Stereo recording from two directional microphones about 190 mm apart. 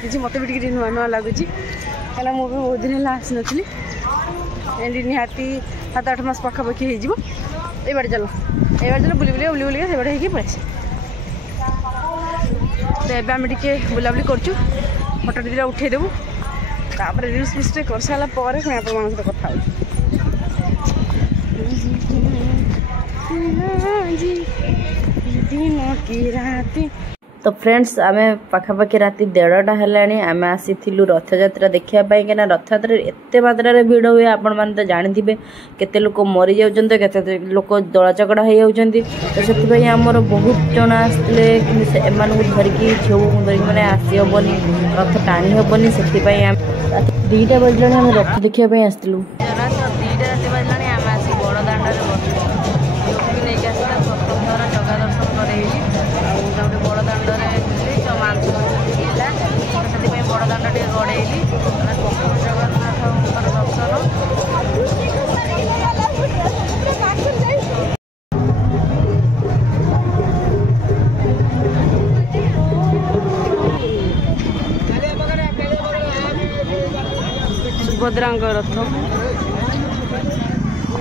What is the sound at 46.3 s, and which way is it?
Music, centre (ahead or behind).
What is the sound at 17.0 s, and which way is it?
Speech, centre (ahead or behind).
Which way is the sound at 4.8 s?
5° right (ahead or behind).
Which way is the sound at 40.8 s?
Centre (ahead or behind).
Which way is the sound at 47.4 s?
20° right (ahead or behind).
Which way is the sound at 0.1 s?
10° right (ahead or behind).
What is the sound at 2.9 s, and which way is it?
Speech, 15° right (ahead or behind).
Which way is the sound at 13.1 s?
5° left (ahead or behind).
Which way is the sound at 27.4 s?
10° right (ahead or behind).